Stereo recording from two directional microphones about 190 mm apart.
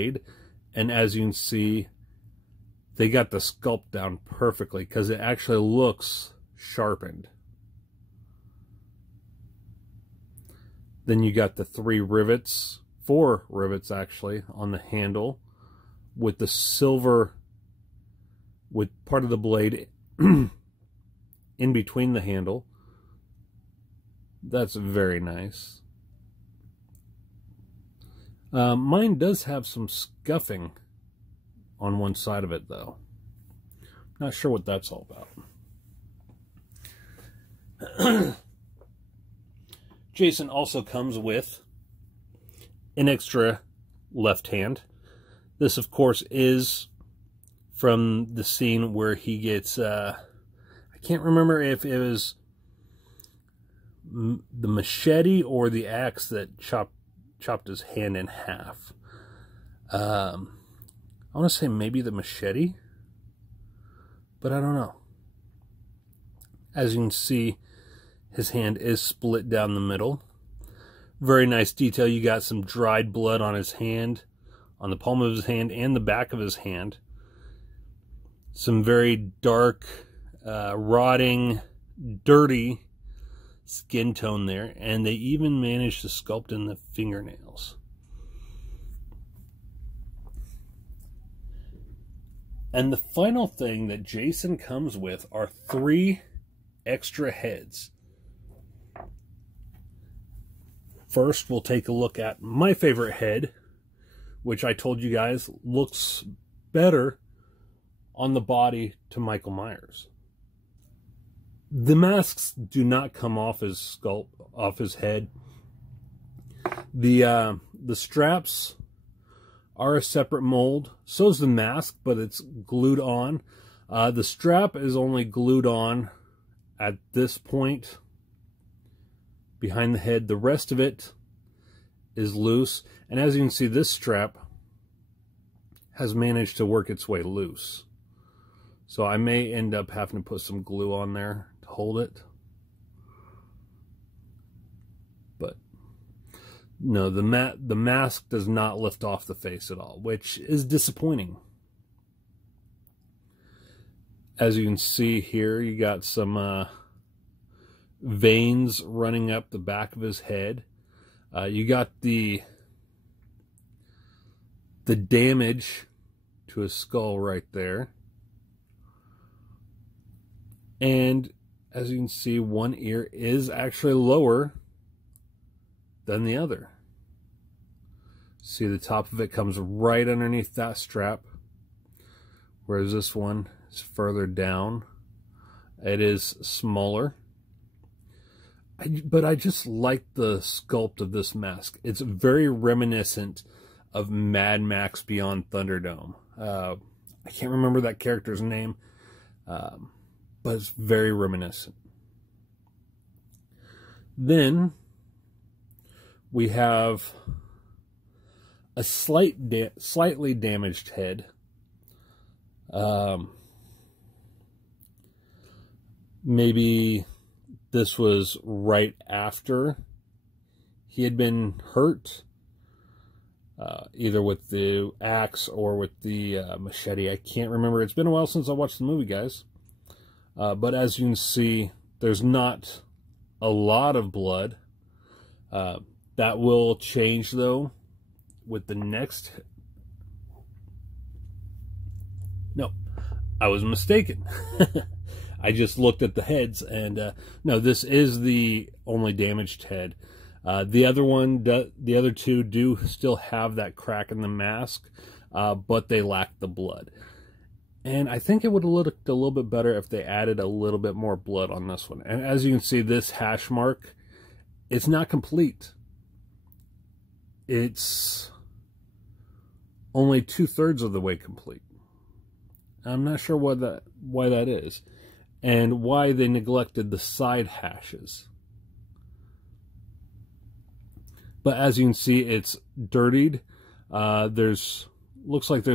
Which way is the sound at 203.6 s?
15° left (ahead or behind).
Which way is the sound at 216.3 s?
25° left (ahead or behind).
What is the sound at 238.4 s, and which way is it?
Speech, 15° left (ahead or behind).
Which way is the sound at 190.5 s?
25° left (ahead or behind).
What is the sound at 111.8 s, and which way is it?
Speech, 15° left (ahead or behind).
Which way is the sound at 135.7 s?
20° left (ahead or behind).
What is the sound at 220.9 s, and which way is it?
Speech, 25° left (ahead or behind).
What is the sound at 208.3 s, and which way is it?
Speech, 20° left (ahead or behind).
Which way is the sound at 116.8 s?
20° left (ahead or behind).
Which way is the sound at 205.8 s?
15° left (ahead or behind).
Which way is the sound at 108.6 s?
30° left (ahead or behind).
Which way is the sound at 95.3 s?
10° right (ahead or behind).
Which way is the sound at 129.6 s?
20° left (ahead or behind).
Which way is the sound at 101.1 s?
20° right (ahead or behind).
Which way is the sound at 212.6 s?
25° left (ahead or behind).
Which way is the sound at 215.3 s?
30° left (ahead or behind).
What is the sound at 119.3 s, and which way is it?
Speech, 20° left (ahead or behind).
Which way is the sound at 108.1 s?
40° left (ahead or behind).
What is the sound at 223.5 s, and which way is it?
Speech, 25° left (ahead or behind).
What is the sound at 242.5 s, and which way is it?
Speech, 5° left (ahead or behind).